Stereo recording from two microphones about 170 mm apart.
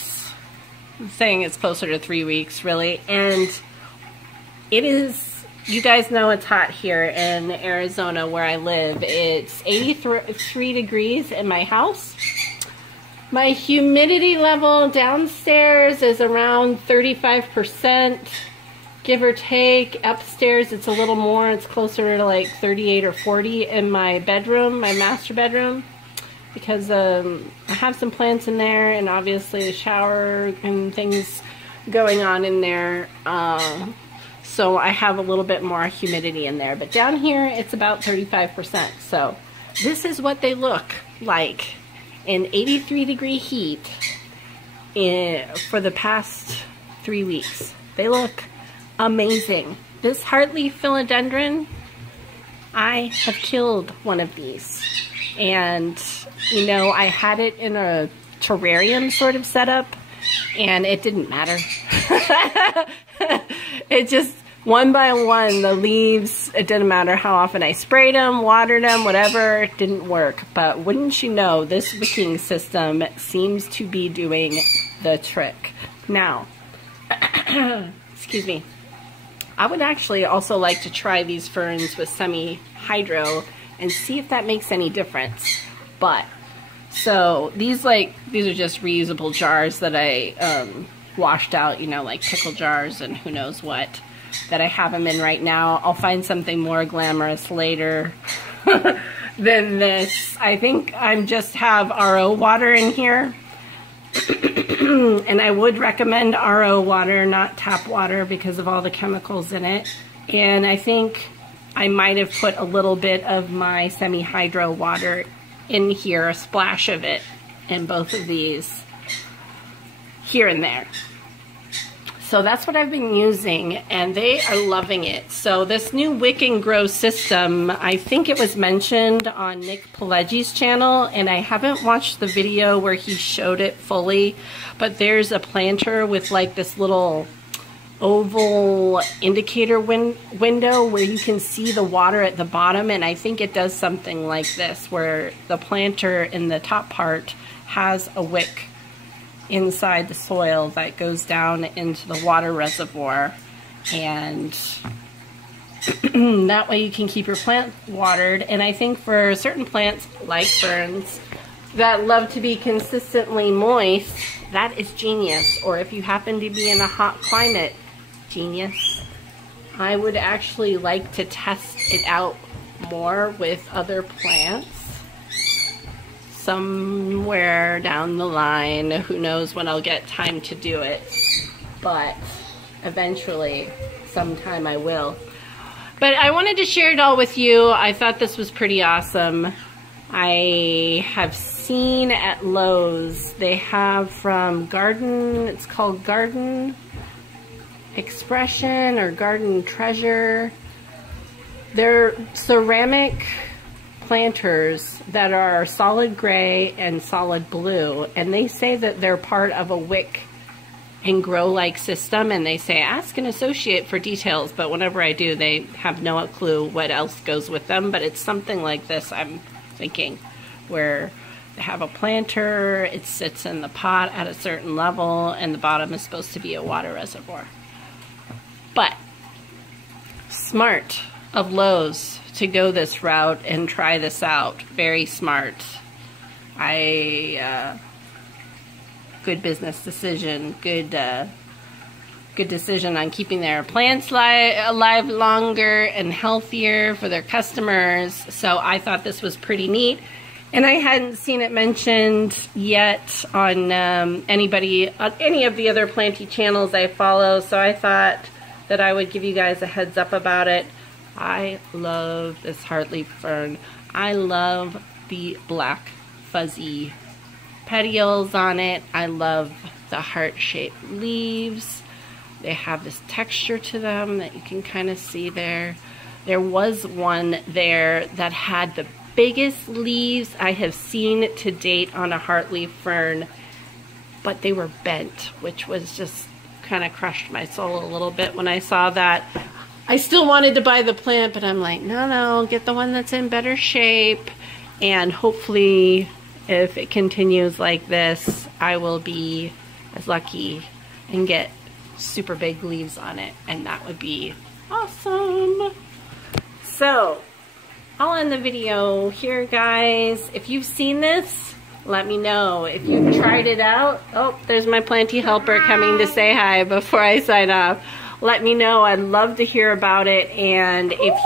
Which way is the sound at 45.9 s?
15° left (ahead or behind).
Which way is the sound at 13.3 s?
25° left (ahead or behind).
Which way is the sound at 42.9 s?
30° left (ahead or behind).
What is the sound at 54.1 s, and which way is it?
Speech, 20° left (ahead or behind).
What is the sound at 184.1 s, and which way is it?
Speech, 20° left (ahead or behind).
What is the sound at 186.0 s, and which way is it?
A woman's voice, centre (ahead or behind).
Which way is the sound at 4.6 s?
5° left (ahead or behind).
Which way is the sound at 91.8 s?
5° left (ahead or behind).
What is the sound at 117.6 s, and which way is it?
A woman's voice, 20° left (ahead or behind).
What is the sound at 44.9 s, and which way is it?
Speech, 10° left (ahead or behind).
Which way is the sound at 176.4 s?
5° right (ahead or behind).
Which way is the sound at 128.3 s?
15° left (ahead or behind).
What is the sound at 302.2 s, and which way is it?
Speech, centre (ahead or behind).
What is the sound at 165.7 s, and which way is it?
A woman's voice, 20° left (ahead or behind).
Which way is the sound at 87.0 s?
10° left (ahead or behind).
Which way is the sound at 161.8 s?
10° left (ahead or behind).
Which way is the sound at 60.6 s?
Centre (ahead or behind).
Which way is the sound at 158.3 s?
15° left (ahead or behind).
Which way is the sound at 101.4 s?
5° left (ahead or behind).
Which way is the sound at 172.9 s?
15° left (ahead or behind).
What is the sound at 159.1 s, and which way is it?
Speech, 5° left (ahead or behind).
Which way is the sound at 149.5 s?
15° left (ahead or behind).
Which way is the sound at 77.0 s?
20° left (ahead or behind).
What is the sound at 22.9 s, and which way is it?
Speech, 35° left (ahead or behind).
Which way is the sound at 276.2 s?
Centre (ahead or behind).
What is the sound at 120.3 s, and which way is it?
Speech, 15° left (ahead or behind).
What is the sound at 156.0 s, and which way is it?
Speech, 20° left (ahead or behind).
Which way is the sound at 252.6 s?
5° left (ahead or behind).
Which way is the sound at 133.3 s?
Centre (ahead or behind).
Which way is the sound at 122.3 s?
20° left (ahead or behind).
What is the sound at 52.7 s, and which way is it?
Speech, 10° left (ahead or behind).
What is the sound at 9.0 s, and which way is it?
Speech, 30° left (ahead or behind).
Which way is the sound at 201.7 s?
20° left (ahead or behind).